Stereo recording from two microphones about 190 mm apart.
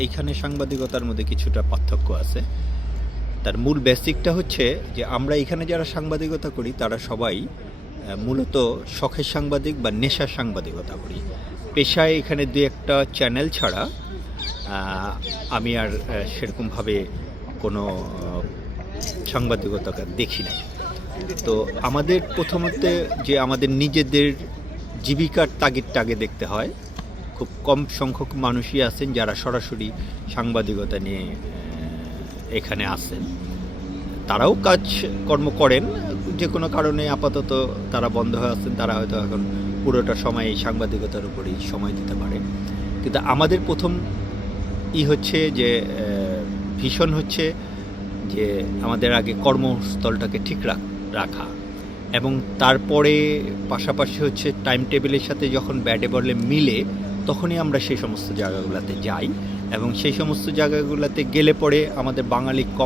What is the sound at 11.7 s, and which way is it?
Speech, centre (ahead or behind).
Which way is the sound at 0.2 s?
10° right (ahead or behind).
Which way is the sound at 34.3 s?
5° right (ahead or behind).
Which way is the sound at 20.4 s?
60° left (ahead or behind).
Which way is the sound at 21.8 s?
Centre (ahead or behind).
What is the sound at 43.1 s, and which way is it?
A man's voice, centre (ahead or behind).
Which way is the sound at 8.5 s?
Centre (ahead or behind).